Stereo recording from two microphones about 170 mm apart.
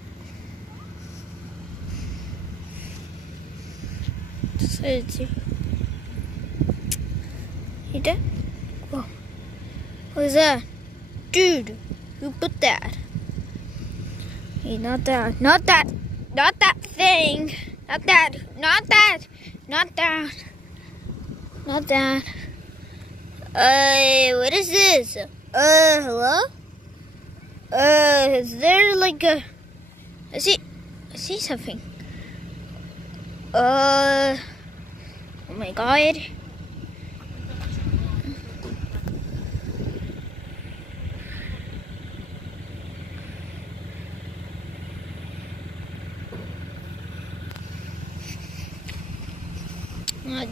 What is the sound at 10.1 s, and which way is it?
Speech, centre (ahead or behind).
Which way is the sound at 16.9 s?
5° right (ahead or behind).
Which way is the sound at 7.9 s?
10° right (ahead or behind).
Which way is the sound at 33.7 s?
5° left (ahead or behind).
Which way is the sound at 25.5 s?
15° right (ahead or behind).